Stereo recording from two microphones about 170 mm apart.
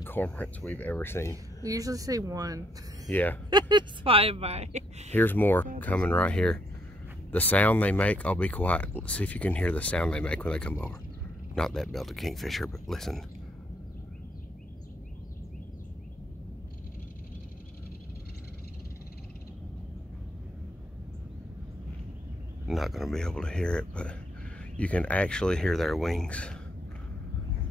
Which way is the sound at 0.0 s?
10° left (ahead or behind).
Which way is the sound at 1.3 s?
20° right (ahead or behind).